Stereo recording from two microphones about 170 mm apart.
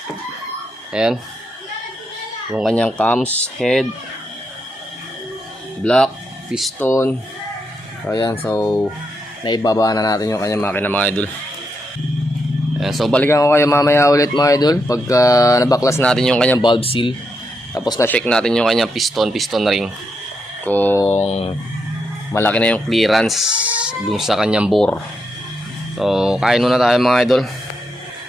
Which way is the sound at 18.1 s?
5° left (ahead or behind).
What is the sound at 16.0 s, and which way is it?
Speech, 5° left (ahead or behind).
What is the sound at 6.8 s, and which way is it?
Speech, 15° left (ahead or behind).